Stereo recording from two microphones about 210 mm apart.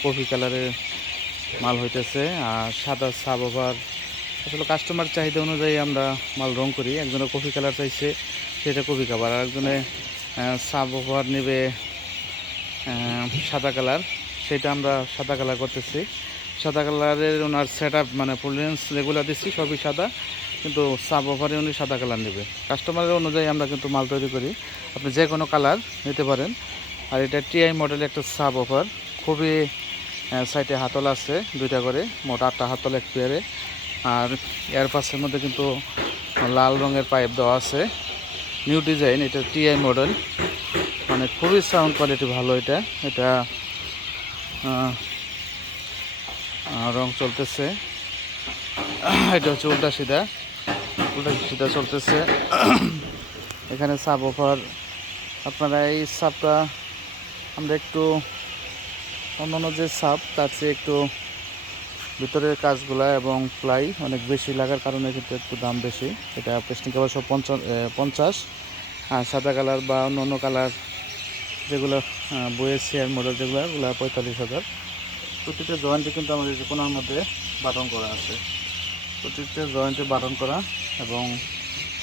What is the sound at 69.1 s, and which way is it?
Speech, centre (ahead or behind).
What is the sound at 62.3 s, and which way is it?
Speech, 10° right (ahead or behind).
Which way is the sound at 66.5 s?
25° right (ahead or behind).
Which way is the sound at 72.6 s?
5° right (ahead or behind).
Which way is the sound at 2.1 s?
Centre (ahead or behind).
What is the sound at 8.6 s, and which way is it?
Speech, 5° left (ahead or behind).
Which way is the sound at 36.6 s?
25° left (ahead or behind).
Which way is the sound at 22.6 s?
10° left (ahead or behind).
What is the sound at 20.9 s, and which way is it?
Speech, 20° left (ahead or behind).